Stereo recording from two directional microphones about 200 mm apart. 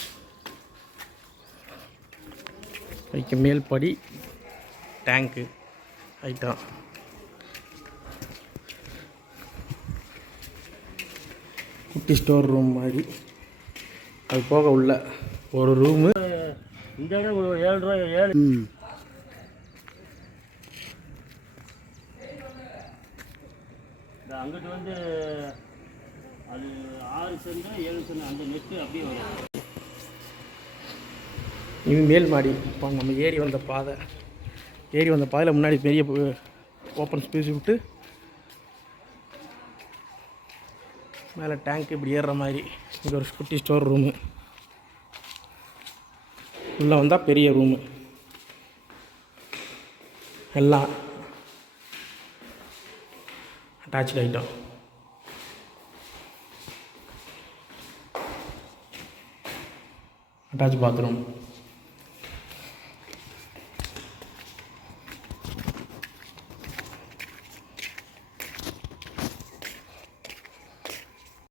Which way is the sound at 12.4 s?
25° right (ahead or behind).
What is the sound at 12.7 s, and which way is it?
Speech, 10° right (ahead or behind).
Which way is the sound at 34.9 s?
10° right (ahead or behind).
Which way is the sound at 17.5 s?
25° right (ahead or behind).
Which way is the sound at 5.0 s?
5° left (ahead or behind).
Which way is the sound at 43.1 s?
15° right (ahead or behind).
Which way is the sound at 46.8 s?
25° right (ahead or behind).